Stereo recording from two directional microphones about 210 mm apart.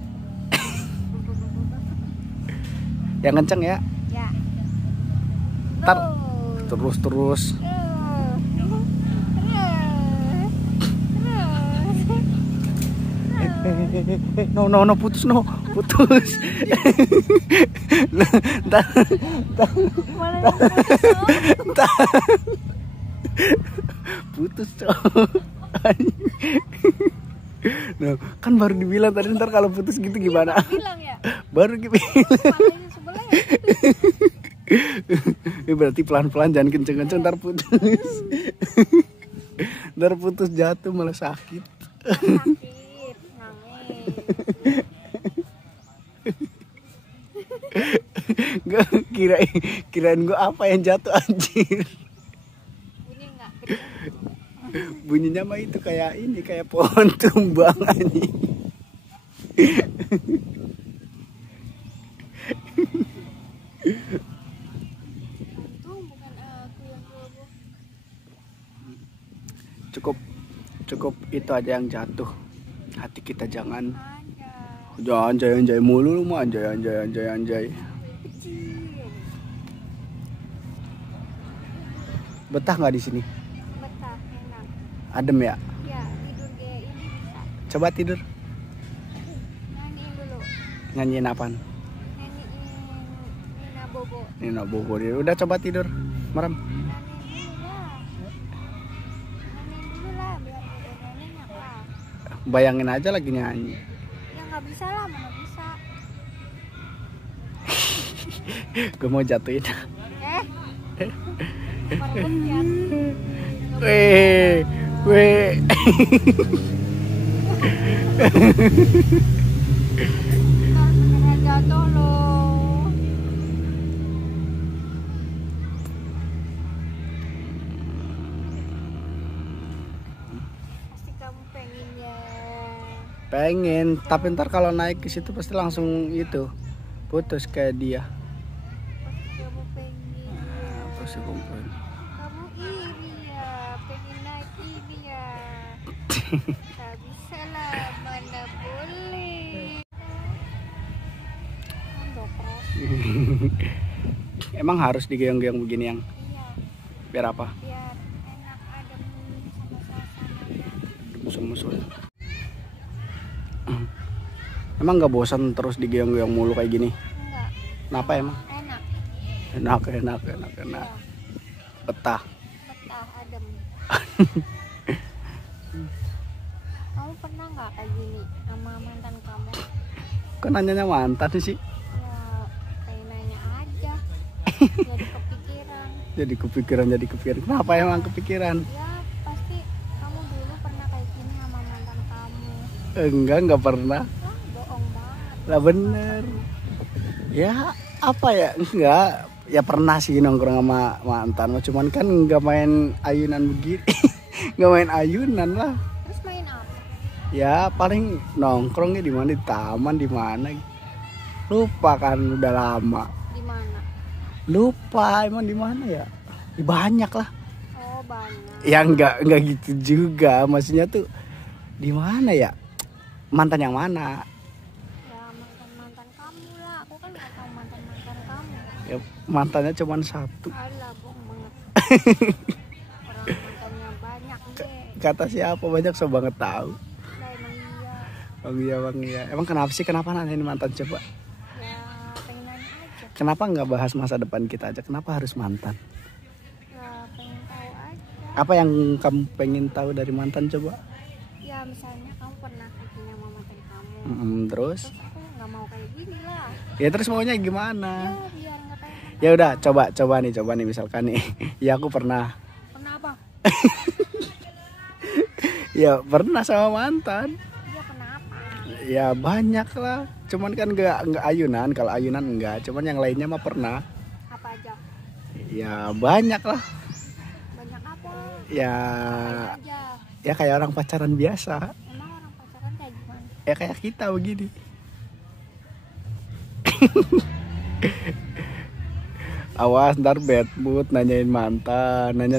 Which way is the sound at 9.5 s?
15° left (ahead or behind).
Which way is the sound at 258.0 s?
20° left (ahead or behind).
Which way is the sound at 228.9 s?
Centre (ahead or behind).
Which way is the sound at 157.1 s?
5° right (ahead or behind).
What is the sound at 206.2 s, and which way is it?
Music, 20° left (ahead or behind).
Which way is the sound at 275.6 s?
Centre (ahead or behind).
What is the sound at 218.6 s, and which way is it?
Speech, centre (ahead or behind).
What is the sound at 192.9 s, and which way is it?
Speech, 5° right (ahead or behind).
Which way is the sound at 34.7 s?
5° right (ahead or behind).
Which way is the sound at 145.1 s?
10° left (ahead or behind).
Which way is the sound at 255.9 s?
20° left (ahead or behind).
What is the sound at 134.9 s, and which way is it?
Speech, 5° left (ahead or behind).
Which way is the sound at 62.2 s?
Centre (ahead or behind).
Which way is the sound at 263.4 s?
Centre (ahead or behind).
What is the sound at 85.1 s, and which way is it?
Speech, 10° right (ahead or behind).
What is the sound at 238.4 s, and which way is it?
Speech, centre (ahead or behind).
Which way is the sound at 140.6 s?
5° left (ahead or behind).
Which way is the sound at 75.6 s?
25° right (ahead or behind).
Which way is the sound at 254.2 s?
15° right (ahead or behind).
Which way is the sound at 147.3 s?
15° left (ahead or behind).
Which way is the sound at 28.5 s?
5° left (ahead or behind).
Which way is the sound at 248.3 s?
20° right (ahead or behind).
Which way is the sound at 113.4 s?
Centre (ahead or behind).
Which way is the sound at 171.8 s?
Centre (ahead or behind).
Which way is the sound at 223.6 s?
Centre (ahead or behind).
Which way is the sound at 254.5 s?
Centre (ahead or behind).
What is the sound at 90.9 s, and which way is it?
Speech, 5° left (ahead or behind).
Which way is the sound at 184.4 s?
5° right (ahead or behind).